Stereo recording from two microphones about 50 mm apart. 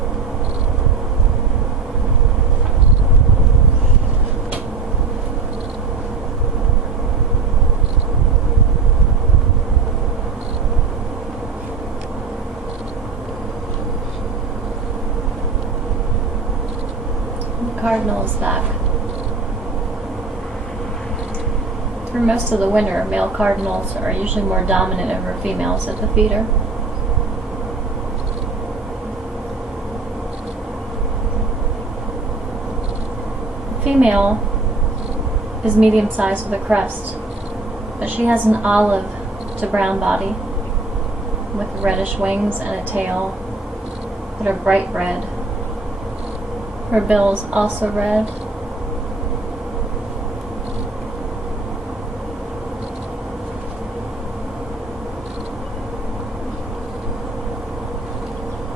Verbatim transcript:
Cardinals back. Through most of the winter, male cardinals are usually more dominant over females at the feeder. The female is medium sized with a crest, but she has an olive to brown body with reddish wings and a tail that are bright red. Her bill is also red.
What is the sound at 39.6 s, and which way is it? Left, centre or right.
A woman's voice, right.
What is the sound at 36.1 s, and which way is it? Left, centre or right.
A woman's voice, right.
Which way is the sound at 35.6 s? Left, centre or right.
Centre.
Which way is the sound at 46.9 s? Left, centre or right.
Right.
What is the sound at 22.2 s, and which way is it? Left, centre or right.
A woman's voice, centre.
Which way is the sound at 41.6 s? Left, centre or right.
Right.